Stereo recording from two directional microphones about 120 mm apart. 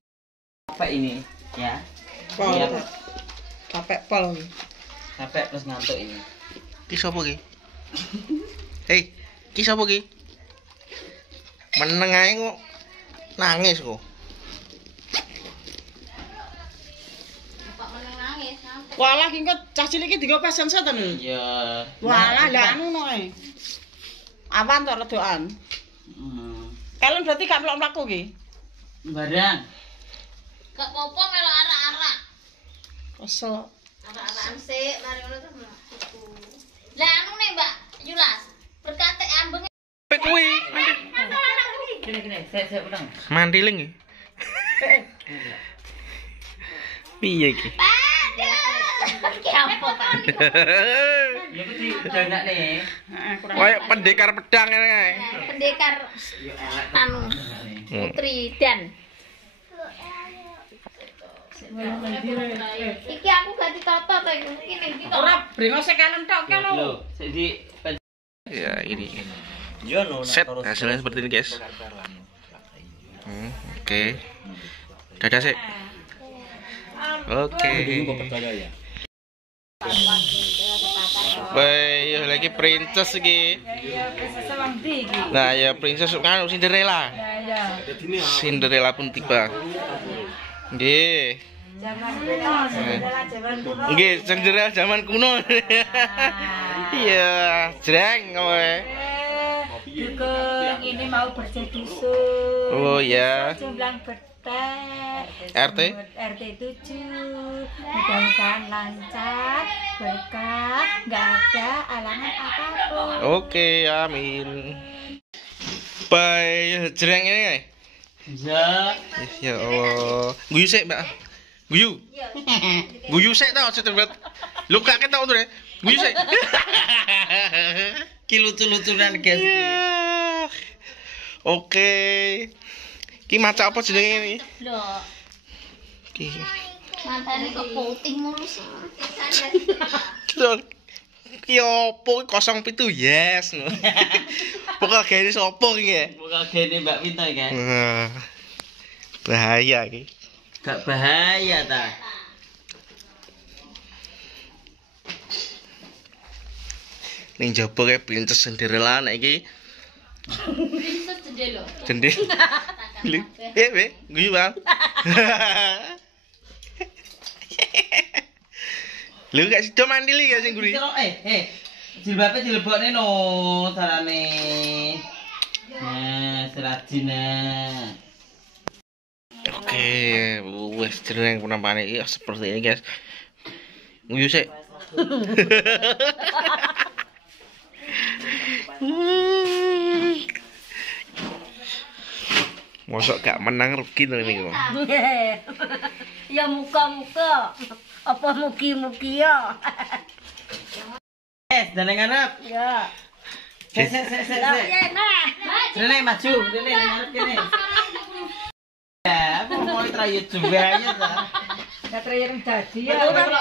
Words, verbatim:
Apa ini ya? Pol. Sampai pol. Sampai plus ngantuk ini. Ki sapa ki? Hei, ki sapa ki? Meneng ae kok nangis kok. Kok meneng nangis? Walah ki kok cah cilik iki digo pesen setan. Iya. Walah lah anu noe. Awan to redokan. Heeh. Kalian berarti gak mlaku ki? Barang. Gak apa-apa melok arak-arak. Kesel. Arak-arakan sik, mari ngono to. Lah anu nih, Mbak Yulas. Berkate ambeng. Pe kuwi. Kene-kene, sik-sik meneng. Mandiling iki. Piye iki? Aduh. Ki apa, Pak? Ya kudu dandakne. Heeh, kurang. Kayak pendekar pedang ngene kae. Pendekar anu Putri Dan. Iki aku ganti toto to iki ngene iki to. Ora brengose kalen tok ke lho. Jadi ya ini. Set hasilnya seperti ini guys. Hmm, oke. Okay. Dadah sih. Oke. Okay. Baik, lagi princess iki. Nah, ya princess kan Cinderella. Cinderella pun tiba. Nggih. Zaman kuno, Cinderella zaman kuno. Nggih, Cinderella zaman kuno. Iya, jreng kowe. Dukung ini mau bercedusun. Oh ya. Jomblang bertek. R T? R T tujuh. Mudah-mudahan lancar, berkah, nggak ada halangan apapun. Oke, amin. Bye, jreng ini guys. Ya. Ya Allah. Guyu sik, Mbak. Guyu. Guyu sik ta ojo tebet. Lu gak ketok to, guyu sik. Ki lucu-lucunan guys iki. Oke. Ki maca apa jenenge iki? Lho. Ki. Mantane kok putih mulus. Lho. Ki opo nol tujuh yes. Pokok gene sapa iki? Pokok gene Mbak Winta iki. Bahaya iki. Gak bahaya ta. Ning jaba kae princess Cinderella nek iki. Princess Cinderella. Cinderella. Eh, we, guyu Bang. Lho gak sido mandili ya sing guri. Eh, eh. Jilbabe dilebokne no carane. Nah, serajine. Oke, wes jreng penampane iki seperti ini, guys. Guyu sik. Mosok gak menang rugi to niku. Ya muka-muka. Apa mugi-mugi ya. Eh, daneng anak. Ya. Sik sik sik sik. Rene maju, rene ngarep kene. Ya, apa mau terayu juga ya ta. Gak terayu jadi ya.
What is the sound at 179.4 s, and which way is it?
Music, 5° left (ahead or behind).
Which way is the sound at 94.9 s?
10° left (ahead or behind).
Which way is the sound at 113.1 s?
5° left (ahead or behind).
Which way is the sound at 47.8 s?
25° left (ahead or behind).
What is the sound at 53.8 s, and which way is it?
A woman's voice, 30° left (ahead or behind).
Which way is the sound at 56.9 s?
60° left (ahead or behind).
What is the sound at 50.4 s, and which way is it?
Speech, 30° left (ahead or behind).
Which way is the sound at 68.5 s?
10° right (ahead or behind).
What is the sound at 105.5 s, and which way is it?
Speech, 5° left (ahead or behind).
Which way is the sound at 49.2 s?
40° left (ahead or behind).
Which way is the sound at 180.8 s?
10° left (ahead or behind).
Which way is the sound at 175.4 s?
25° left (ahead or behind).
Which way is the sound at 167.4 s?
20° left (ahead or behind).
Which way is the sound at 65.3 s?
45° right (ahead or behind).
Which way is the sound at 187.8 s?
10° left (ahead or behind).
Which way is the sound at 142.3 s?
10° left (ahead or behind).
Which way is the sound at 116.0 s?
15° left (ahead or behind).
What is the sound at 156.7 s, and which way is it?
Speech, 20° left (ahead or behind).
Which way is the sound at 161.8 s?
15° left (ahead or behind).